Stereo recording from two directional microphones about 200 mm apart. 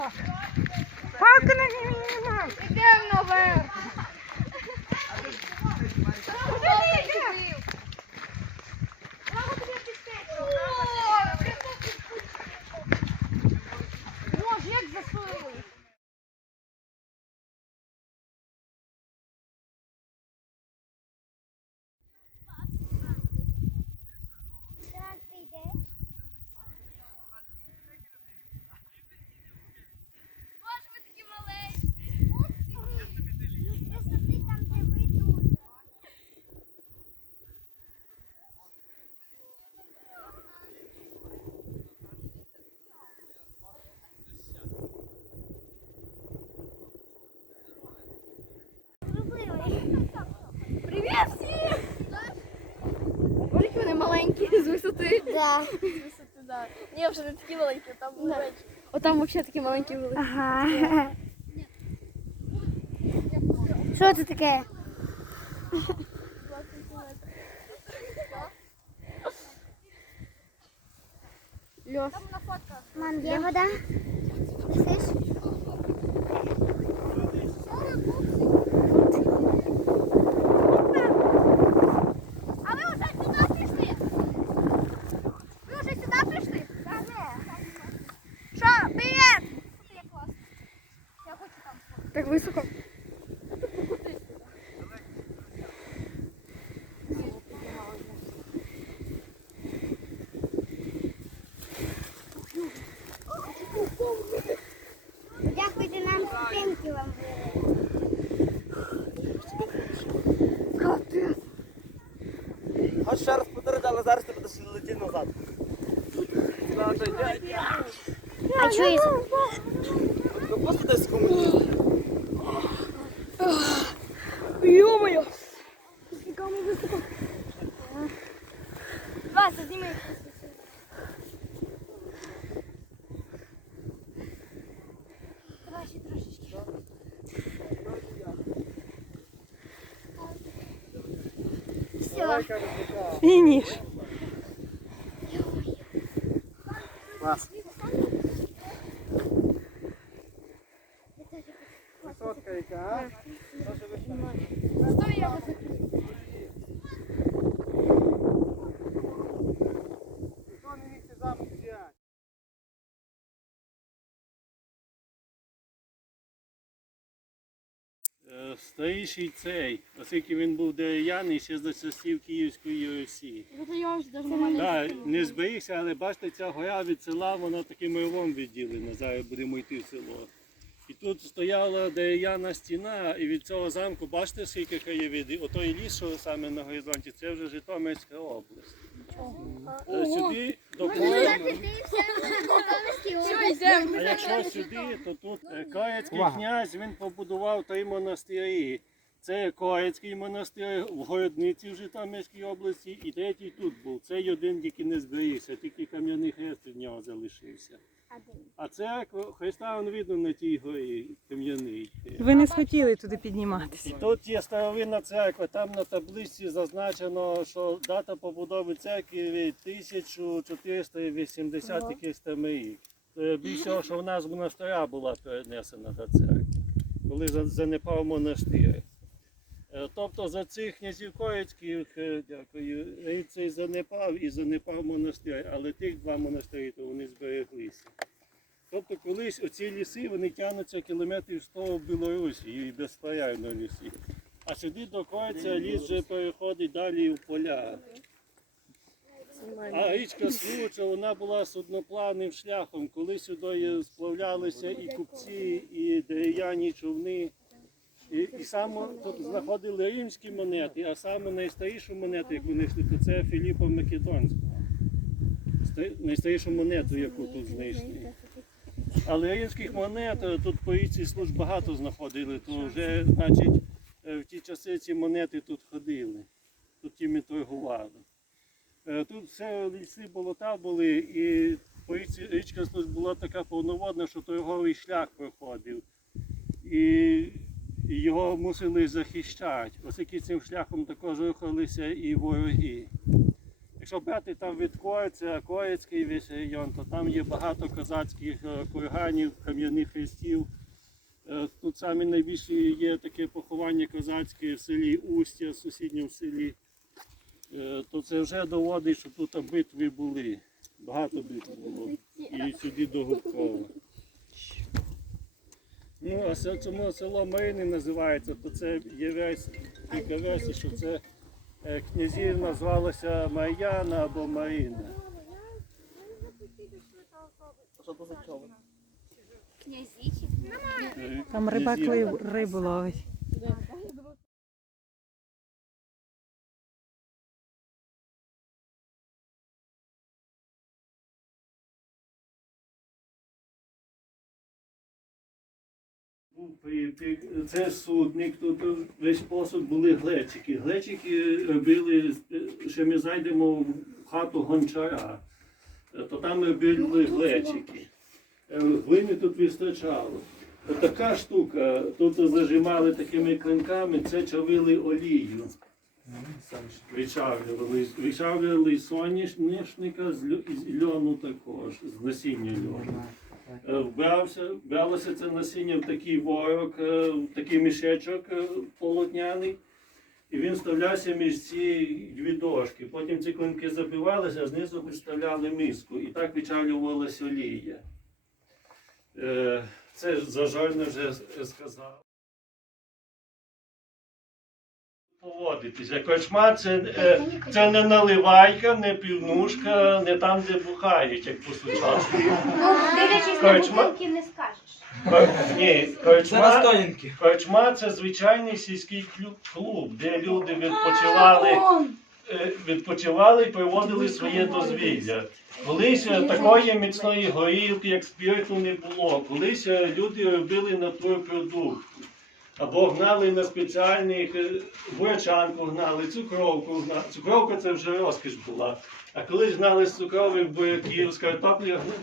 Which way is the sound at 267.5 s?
30° left (ahead or behind).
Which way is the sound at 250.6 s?
40° right (ahead or behind).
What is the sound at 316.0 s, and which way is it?
Speech, 55° left (ahead or behind).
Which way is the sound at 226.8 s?
Centre (ahead or behind).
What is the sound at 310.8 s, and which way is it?
Speech, 15° left (ahead or behind).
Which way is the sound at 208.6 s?
5° left (ahead or behind).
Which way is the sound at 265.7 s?
50° left (ahead or behind).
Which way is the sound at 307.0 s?
20° right (ahead or behind).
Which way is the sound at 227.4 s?
Centre (ahead or behind).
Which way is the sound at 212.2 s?
25° right (ahead or behind).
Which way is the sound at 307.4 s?
25° right (ahead or behind).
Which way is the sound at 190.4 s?
15° right (ahead or behind).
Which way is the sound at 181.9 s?
55° left (ahead or behind).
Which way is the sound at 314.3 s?
15° right (ahead or behind).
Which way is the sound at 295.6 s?
10° left (ahead or behind).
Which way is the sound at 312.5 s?
40° left (ahead or behind).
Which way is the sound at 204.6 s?
10° left (ahead or behind).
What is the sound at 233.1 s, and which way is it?
Speech, 25° left (ahead or behind).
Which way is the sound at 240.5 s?
25° left (ahead or behind).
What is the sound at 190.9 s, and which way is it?
Speech, 60° left (ahead or behind).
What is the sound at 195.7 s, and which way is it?
A man's voice, 5° left (ahead or behind).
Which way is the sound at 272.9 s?
Centre (ahead or behind).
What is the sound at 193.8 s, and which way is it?
A woman's voice, 40° right (ahead or behind).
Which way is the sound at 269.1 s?
10° left (ahead or behind).